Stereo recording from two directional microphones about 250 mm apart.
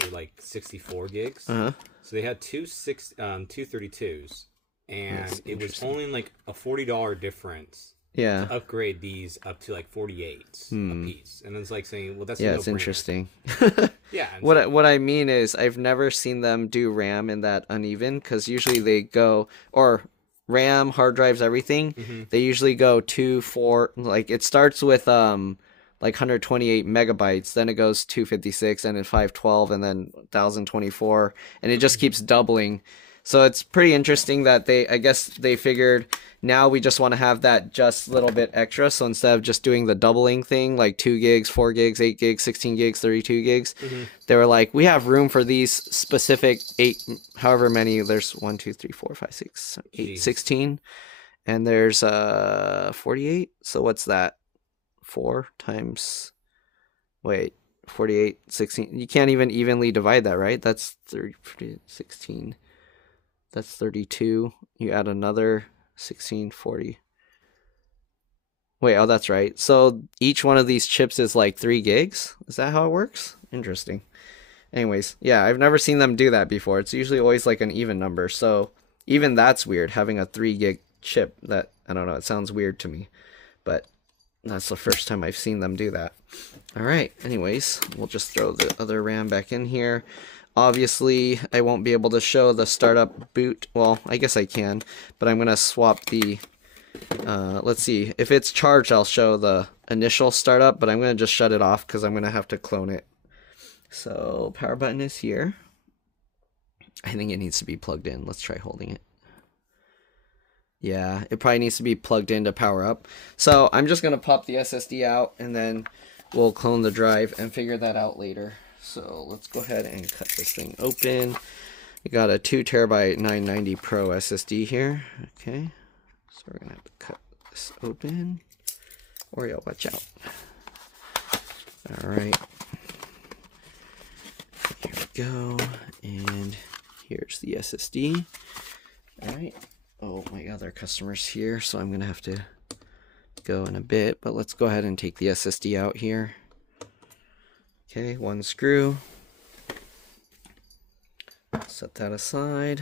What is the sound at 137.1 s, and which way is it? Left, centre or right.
Speech, left.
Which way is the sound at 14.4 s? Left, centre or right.
Left.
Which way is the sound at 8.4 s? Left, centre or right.
Right.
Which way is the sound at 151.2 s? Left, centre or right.
Left.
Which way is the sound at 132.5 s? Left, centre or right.
Centre.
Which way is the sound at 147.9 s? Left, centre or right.
Left.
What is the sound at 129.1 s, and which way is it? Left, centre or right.
Keys jangling, left.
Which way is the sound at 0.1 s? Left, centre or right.
Right.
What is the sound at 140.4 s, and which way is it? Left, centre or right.
Speech, left.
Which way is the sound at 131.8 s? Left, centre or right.
Left.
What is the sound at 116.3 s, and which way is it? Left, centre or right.
Speech, left.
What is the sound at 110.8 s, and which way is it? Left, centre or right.
Speech, left.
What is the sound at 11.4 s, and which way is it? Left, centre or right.
Speech, right.